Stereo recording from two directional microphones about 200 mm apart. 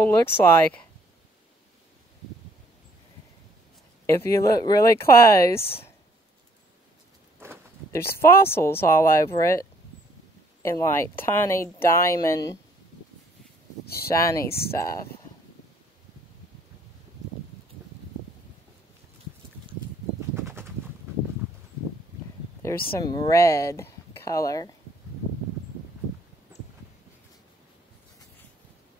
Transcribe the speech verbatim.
looks like. If you look really close, there's fossils all over it and like tiny diamond shiny stuff. There's some red color.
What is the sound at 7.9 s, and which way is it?
Speech, 10° left (ahead or behind).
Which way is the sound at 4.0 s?
15° left (ahead or behind).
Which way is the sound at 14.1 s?
15° left (ahead or behind).